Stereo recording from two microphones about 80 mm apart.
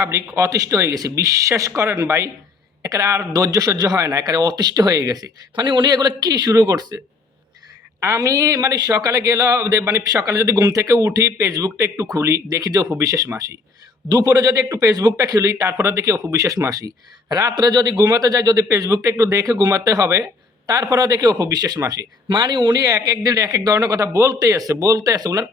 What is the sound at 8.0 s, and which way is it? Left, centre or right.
A man's voice, right.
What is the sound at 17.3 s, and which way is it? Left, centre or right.
A man's voice, right.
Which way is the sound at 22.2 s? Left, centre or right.
Right.